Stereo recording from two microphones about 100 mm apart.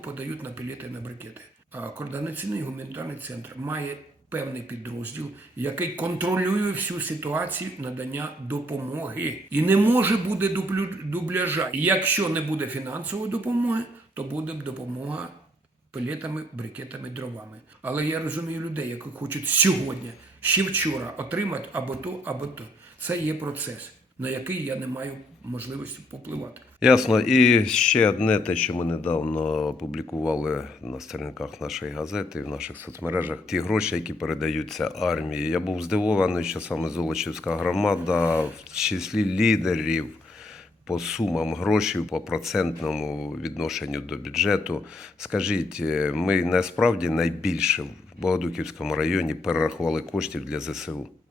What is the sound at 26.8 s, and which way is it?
Speech, 5° right (ahead or behind).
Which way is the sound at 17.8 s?
15° right (ahead or behind).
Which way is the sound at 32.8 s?
20° right (ahead or behind).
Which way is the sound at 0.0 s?
15° right (ahead or behind).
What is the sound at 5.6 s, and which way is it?
Speech, 15° right (ahead or behind).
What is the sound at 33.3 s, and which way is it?
Speech, 5° right (ahead or behind).